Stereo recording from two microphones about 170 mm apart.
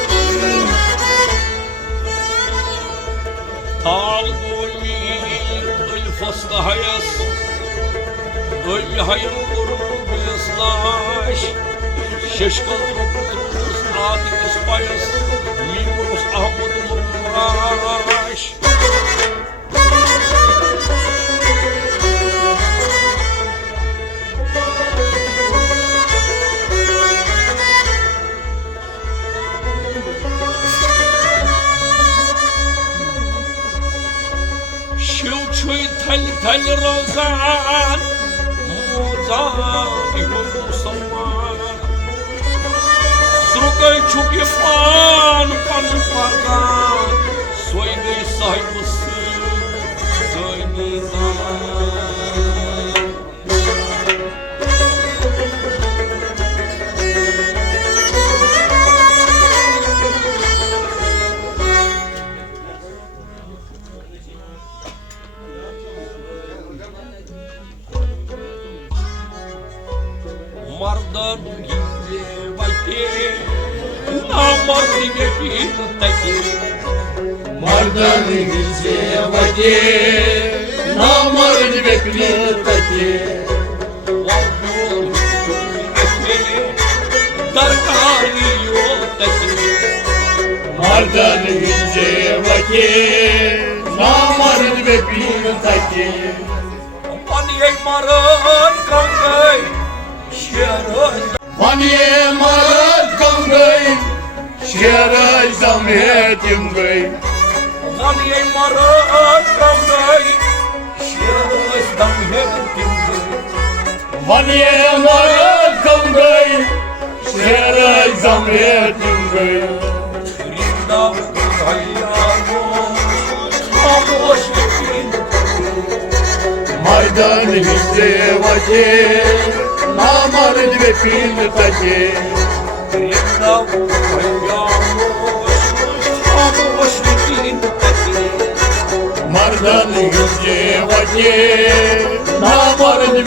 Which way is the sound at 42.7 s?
45° right (ahead or behind).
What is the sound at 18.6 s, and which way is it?
Music, 45° right (ahead or behind).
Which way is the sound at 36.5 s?
45° right (ahead or behind).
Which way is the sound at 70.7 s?
5° right (ahead or behind).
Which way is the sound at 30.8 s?
45° right (ahead or behind).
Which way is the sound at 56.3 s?
45° right (ahead or behind).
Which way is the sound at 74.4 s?
45° right (ahead or behind).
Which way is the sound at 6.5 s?
5° right (ahead or behind).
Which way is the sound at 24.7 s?
50° right (ahead or behind).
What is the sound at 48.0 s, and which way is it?
Music, 40° right (ahead or behind).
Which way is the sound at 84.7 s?
50° right (ahead or behind).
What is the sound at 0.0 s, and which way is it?
Music, 50° right (ahead or behind).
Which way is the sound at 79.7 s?
65° right (ahead or behind).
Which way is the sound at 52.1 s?
45° right (ahead or behind).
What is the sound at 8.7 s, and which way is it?
Speech, centre (ahead or behind).